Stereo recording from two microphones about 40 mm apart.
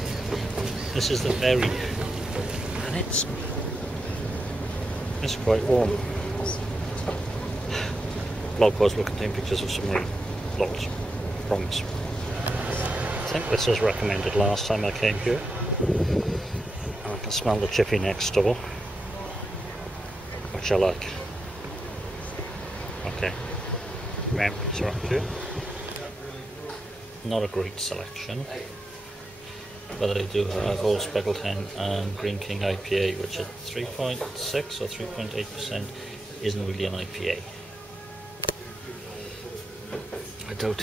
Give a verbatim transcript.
This is the ferry, and it's it's quite warm. Blog post will contain pictures of submarine. Lots. Promise. I think this was recommended last time I came here. And I can smell the chippy next door, which I like. Okay. Memories around here. Not a great selection, but they do have Old Speckled Hen and Green King I P A, which at three point six or three point eight percent isn't really an I P A. I doubt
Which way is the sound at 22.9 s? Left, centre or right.
Centre.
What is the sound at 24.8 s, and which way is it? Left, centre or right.
Speech, centre.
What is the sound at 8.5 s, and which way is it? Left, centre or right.
Speech, centre.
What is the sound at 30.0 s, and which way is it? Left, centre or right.
Speech, centre.